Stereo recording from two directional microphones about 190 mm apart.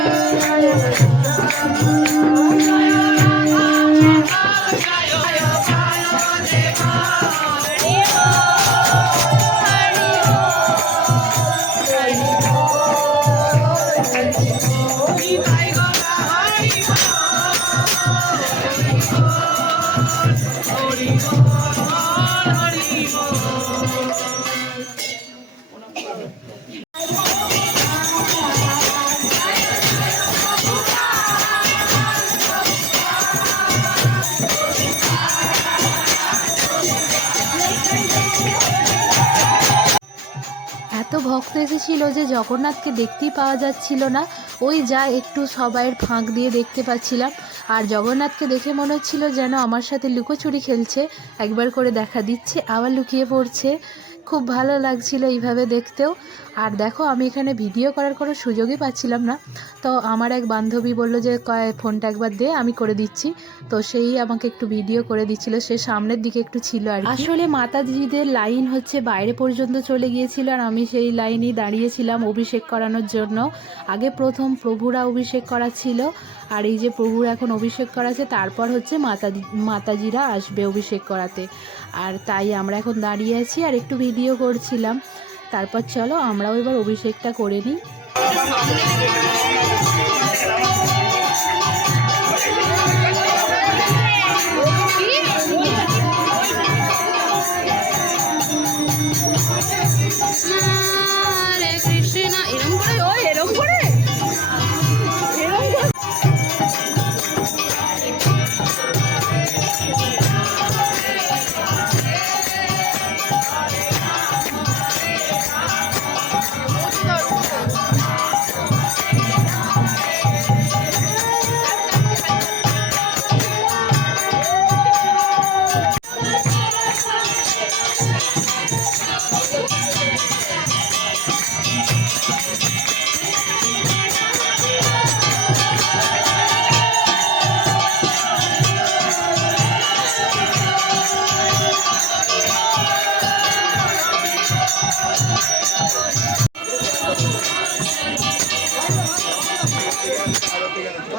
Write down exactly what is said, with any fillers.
এত ভক্ত এসেছিল যে জগন্নাথকে দেখতেই পাওয়া যাচ্ছিল না। ওই যা একটু সবাইয়ের ফাঁক দিয়ে দেখতে পাচ্ছিলাম। আর জগন্নাথকে দেখে মনে হচ্ছিল যেন আমার সাথে লুকোচুরি খেলছে, একবার করে দেখা দিচ্ছে আবার লুকিয়ে পড়ছে। খুব ভালো লাগছিল এইভাবে দেখতেও। আর দেখো আমি এখানে ভিডিও করার কোনো সুযোগই পাচ্ছিলাম না। তো আমার এক বান্ধবী বলল যে ফোনটা একবার দে, আমি করে দিচ্ছি। তো সেই আমাকে একটু ভিডিও করে দিচ্ছিল, সে সামনের দিকে একটু ছিল আর আসলে মাতাজিদের লাইন হচ্ছে বাইরে পর্যন্ত চলে গিয়েছিল, আর আমি সেই লাইনেই দাঁড়িয়েছিলাম অভিষেক করানোর জন্য। আগে প্রথম প্রভুরা অভিষেক করাচ্ছিল, আর এই যে প্রভুরা এখন অভিষেক করাচ্ছে, তারপর হচ্ছে মাতাজি মাতাজিরা আসবে অভিষেক করাতে। আর তাই আমরা এখন দাঁড়িয়ে আছি আর একটু ভিডিও করছিলাম। তারপর চলো আমরাও এবার অভিষেকটা করে নিই।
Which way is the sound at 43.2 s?
25° right (ahead or behind).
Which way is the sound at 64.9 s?
20° right (ahead or behind).